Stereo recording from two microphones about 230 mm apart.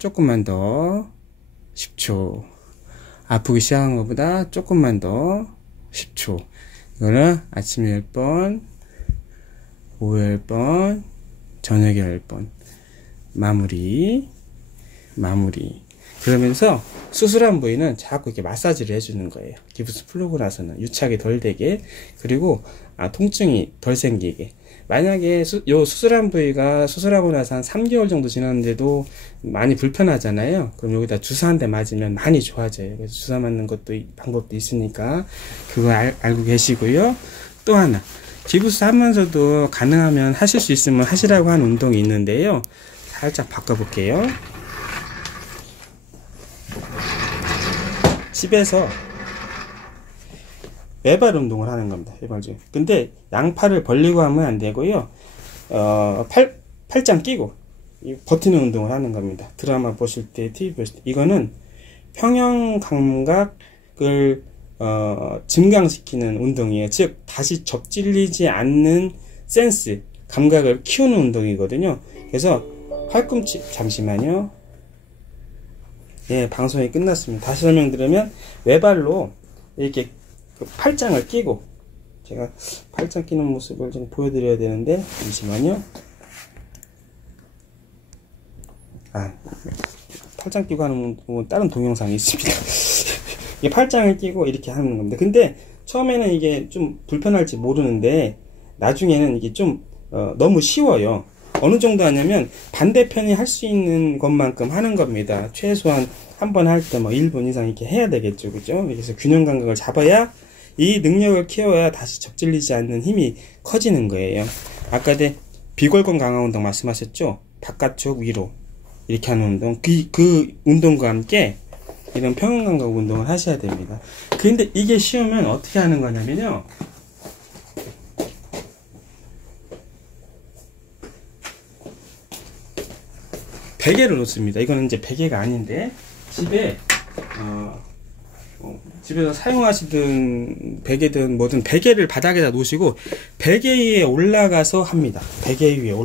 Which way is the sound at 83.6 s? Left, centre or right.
Left.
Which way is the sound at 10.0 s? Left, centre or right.
Left.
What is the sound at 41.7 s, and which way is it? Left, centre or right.
Speech, left.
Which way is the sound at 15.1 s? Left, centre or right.
Left.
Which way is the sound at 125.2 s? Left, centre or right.
Left.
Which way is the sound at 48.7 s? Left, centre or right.
Left.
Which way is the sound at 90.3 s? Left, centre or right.
Left.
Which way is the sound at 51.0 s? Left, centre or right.
Left.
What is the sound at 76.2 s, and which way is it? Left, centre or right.
Speech, left.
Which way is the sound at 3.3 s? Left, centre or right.
Left.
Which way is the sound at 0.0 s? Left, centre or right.
Left.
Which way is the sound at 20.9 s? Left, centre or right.
Left.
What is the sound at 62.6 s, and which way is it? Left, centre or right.
Speech, left.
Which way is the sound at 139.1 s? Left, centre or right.
Left.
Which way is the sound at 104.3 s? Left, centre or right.
Left.